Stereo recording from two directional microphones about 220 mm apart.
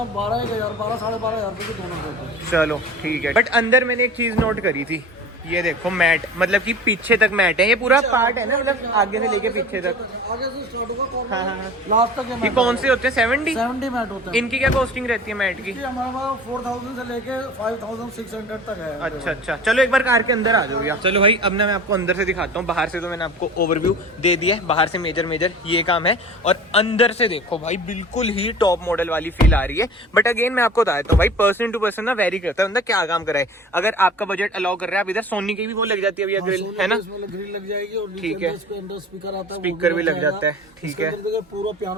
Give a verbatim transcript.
बारह हजार बारह साढ़े बारह हजार रुपये की दोनों। चलो ठीक है। बट अंदर मैंने एक चीज नोट करी थी, ये देखो मैट, मतलब कि पीछे तक मैट है, ये पूरा पार्ट है ना, मतलब आगे से लेके पीछे तक, आगे से स्टार्ट होगा हाँ हाँ लास्ट तक। ये कौन से होते हैं? सेवेंटी सेवेंटी मैट होते हैं। इनकी क्या कॉस्टिंग रहती है मैट की? हमारे पास फोर थाउजेंड से लेके फाइव थाउजेंड सिक्स हंड्रेड तक है। अच्छा अच्छा, चलो एक बार कार के अंदर आ जाओ भैया। चलो भाई अब ना मैं आपको अंदर से दिखाता हूँ। बाहर से तो मैंने आपको ओवरव्यू दे दिया है, बाहर से मेजर मेजर ये काम है, और अंदर से देखो भाई बिल्कुल ही टॉप मॉडल वाली फील आ रही है। बट अगेन मैं आपको बताता हूँ भाई, पर्सन टू पर्सन ना वेरी करता है बंदा क्या काम कराए। अगर आपका बजट अलाउ कर रहा है, आप इधर सोनी की भी वो लग जाती है भैया ग्रिल, है ना, ग्रिल लग जाएगी, और ठीक है स्पीकर आता है, स्पीकर भी लग जाता है, ठीक है। पूरा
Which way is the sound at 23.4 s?
35° left (ahead or behind).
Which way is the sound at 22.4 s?
Centre (ahead or behind).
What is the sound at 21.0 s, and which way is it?
A man's voice, 25° right (ahead or behind).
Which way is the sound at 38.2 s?
Centre (ahead or behind).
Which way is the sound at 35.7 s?
10° right (ahead or behind).